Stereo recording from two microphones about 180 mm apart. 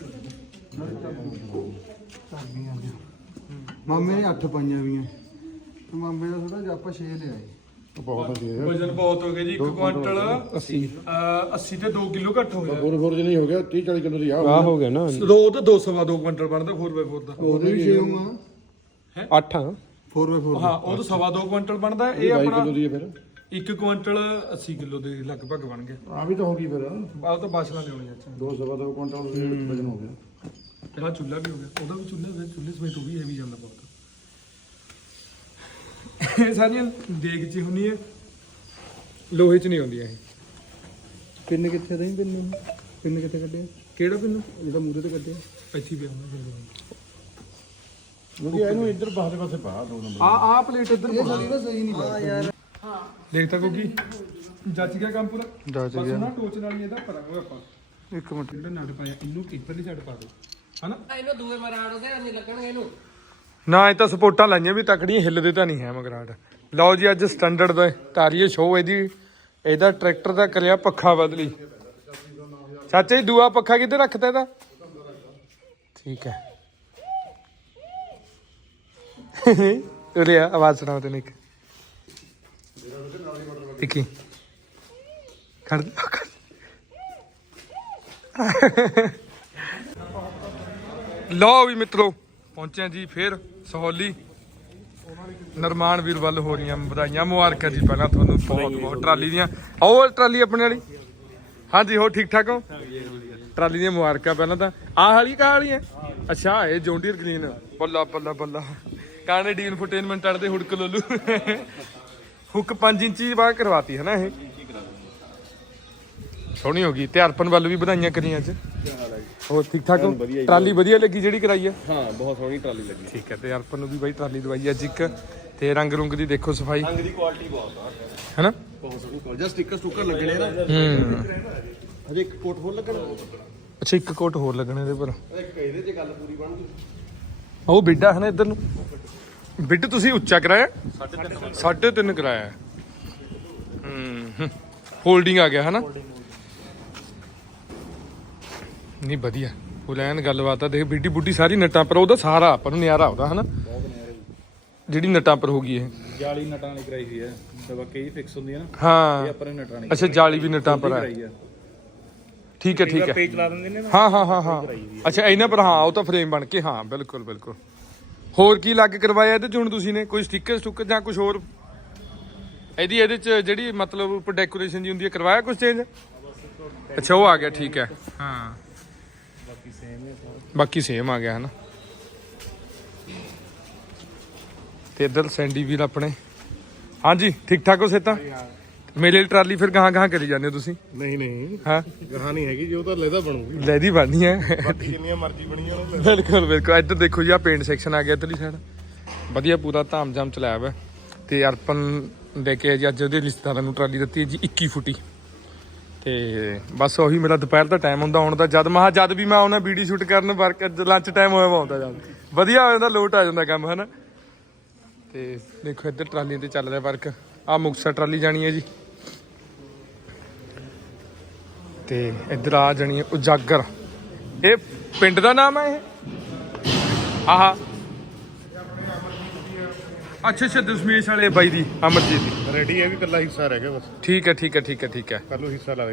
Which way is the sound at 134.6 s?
15° left (ahead or behind).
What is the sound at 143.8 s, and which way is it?
A man's voice, 10° right (ahead or behind).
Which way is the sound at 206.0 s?
30° right (ahead or behind).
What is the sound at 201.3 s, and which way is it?
A man's voice, 15° right (ahead or behind).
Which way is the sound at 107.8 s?
Centre (ahead or behind).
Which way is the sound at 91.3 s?
Centre (ahead or behind).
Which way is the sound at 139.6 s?
15° right (ahead or behind).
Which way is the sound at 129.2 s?
65° right (ahead or behind).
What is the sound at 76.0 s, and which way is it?
Speech, 25° right (ahead or behind).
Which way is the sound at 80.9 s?
10° right (ahead or behind).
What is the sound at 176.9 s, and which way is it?
A man's voice, 10° right (ahead or behind).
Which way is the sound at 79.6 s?
20° right (ahead or behind).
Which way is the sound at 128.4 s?
25° right (ahead or behind).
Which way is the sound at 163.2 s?
65° right (ahead or behind).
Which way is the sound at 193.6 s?
15° right (ahead or behind).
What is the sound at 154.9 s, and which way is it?
A man's voice, centre (ahead or behind).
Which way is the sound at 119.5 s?
25° left (ahead or behind).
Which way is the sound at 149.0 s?
5° right (ahead or behind).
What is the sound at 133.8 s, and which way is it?
Speech, 20° right (ahead or behind).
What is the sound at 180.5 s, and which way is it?
A man's voice, centre (ahead or behind).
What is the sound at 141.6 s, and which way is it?
A man's voice, 10° right (ahead or behind).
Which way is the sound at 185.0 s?
10° right (ahead or behind).